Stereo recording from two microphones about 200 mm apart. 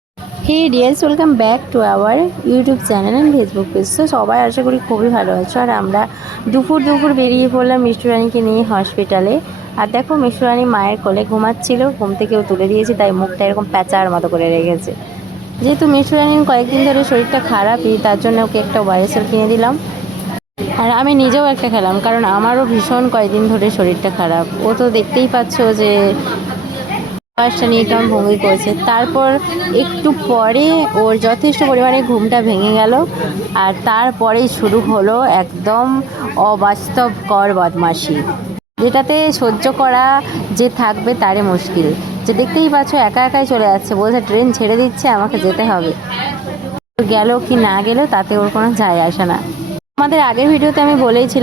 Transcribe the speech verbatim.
Hey dears, welcome back to our YouTube channel and Facebook page. তো সবাই আশা করি খুবই ভালো আছো। আর আমরা দুপুর দুপুর বেরিয়ে পড়লাম মিষ্টু রানীকে নিয়ে হসপিটালে। আর দেখো মিষ্টু রানী মায়ের কোলে ঘুমাচ্ছিল, ঘুম থেকেও তুলে দিয়েছে, তাই মুখটা এরকম প্যাঁচার মতো করে রেখেছে। যেহেতু মিষ্টু রানীর কয়েকদিন ধরে শরীরটা খারাপই, তার জন্য ওকে একটা ওয়াইএসএল কিনে দিলাম। আর আমি নিজেও একটা খেলাম, কারণ আমারও ভীষণ কয়েকদিন ধরে শরীরটা খারাপ। ও তো দেখতেই পাচ্ছ যে পাঁচটা নিয়ে কেমন ভঙ্গি করছে। তারপর একটু পরে ওর যথেষ্ট পরিমাণে ঘুমটা ভেঙে গেল, আর তারপরেই শুরু হলো একদম অবাস্তবকর বদমাশি, যেটাতে সহ্য করা যে থাকবে তারে মুশকিল। যে দেখতেই পাচ্ছ একা একাই চলে যাচ্ছে, বলছে ট্রেন ছেড়ে দিচ্ছে, আমাকে যেতে হবে। গেল কি না গেল তাতে ওর কোনো যায় আসে না। আমাদের আগের ভিডিওতে আমি বলেইছিলাম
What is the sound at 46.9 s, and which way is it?
Speech, 20° right (ahead or behind).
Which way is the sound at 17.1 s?
20° right (ahead or behind).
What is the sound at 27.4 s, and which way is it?
A woman's voice, 25° right (ahead or behind).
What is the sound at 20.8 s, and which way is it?
A woman's voice, 20° right (ahead or behind).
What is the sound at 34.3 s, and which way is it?
A woman's voice, 20° right (ahead or behind).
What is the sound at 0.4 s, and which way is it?
Speech, 35° right (ahead or behind).